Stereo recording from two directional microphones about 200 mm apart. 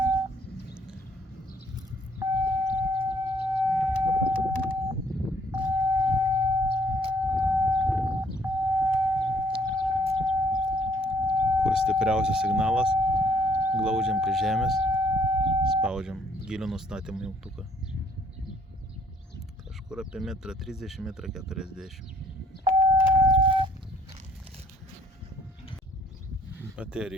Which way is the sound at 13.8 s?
5° right (ahead or behind).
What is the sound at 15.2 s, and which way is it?
Siren, 20° right (ahead or behind).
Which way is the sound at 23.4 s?
25° right (ahead or behind).